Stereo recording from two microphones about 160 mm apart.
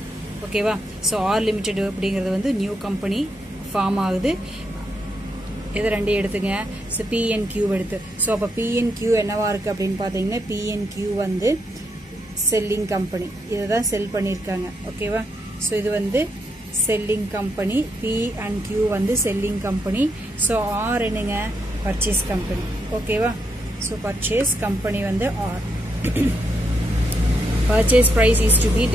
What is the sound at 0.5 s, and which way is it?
Speech, 5° right (ahead or behind).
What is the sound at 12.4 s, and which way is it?
A woman's voice, 15° right (ahead or behind).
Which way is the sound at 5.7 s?
10° right (ahead or behind).